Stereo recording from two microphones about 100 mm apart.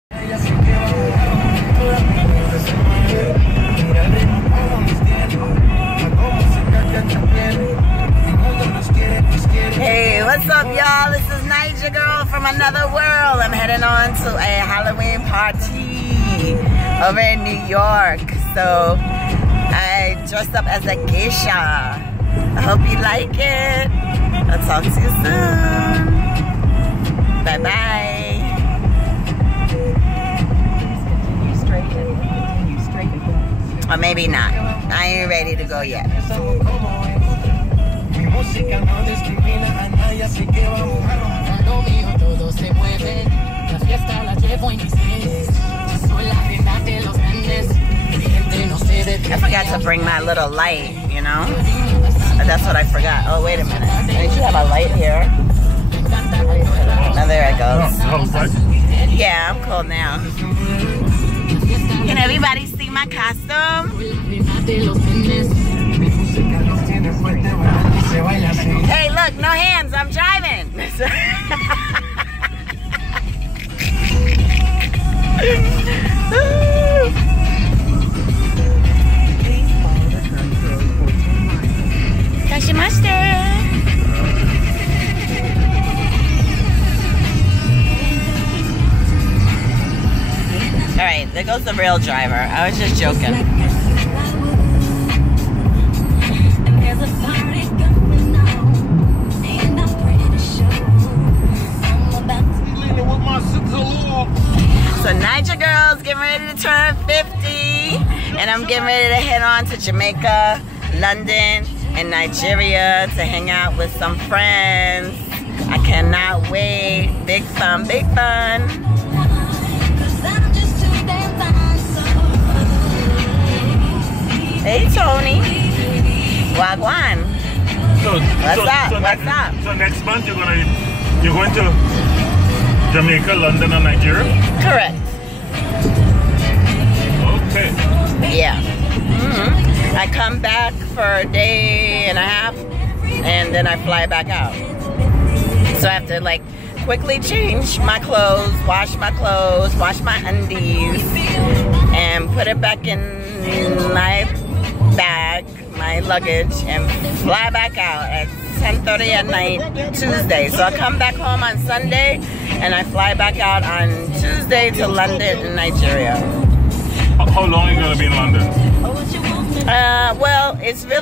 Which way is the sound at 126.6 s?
Centre (ahead or behind).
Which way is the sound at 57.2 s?
Centre (ahead or behind).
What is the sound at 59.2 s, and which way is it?
Speech, 20° right (ahead or behind).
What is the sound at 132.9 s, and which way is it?
Speech, 10° right (ahead or behind).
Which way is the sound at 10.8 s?
20° right (ahead or behind).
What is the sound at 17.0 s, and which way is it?
Speech, 30° right (ahead or behind).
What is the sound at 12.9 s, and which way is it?
Vehicle, 35° right (ahead or behind).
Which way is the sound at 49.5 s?
25° right (ahead or behind).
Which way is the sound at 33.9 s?
15° right (ahead or behind).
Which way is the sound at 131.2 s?
10° right (ahead or behind).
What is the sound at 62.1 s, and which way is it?
Speech, 5° right (ahead or behind).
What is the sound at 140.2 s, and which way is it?
Speech, 5° right (ahead or behind).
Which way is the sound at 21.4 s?
25° right (ahead or behind).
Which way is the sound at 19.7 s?
30° right (ahead or behind).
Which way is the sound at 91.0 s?
5° right (ahead or behind).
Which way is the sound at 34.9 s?
30° right (ahead or behind).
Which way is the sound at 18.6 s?
35° right (ahead or behind).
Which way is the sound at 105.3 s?
Centre (ahead or behind).